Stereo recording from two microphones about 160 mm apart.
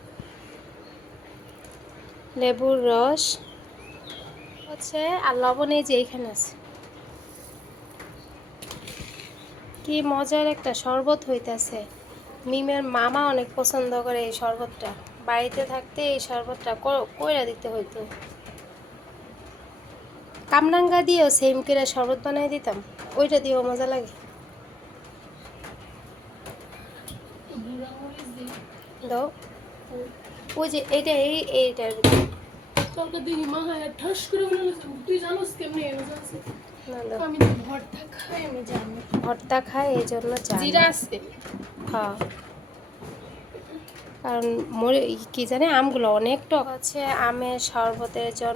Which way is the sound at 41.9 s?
Centre (ahead or behind).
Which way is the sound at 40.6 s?
55° right (ahead or behind).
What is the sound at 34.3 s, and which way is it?
Speech, 30° right (ahead or behind).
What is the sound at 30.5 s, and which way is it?
A woman's voice, centre (ahead or behind).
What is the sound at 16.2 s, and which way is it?
A woman's voice, centre (ahead or behind).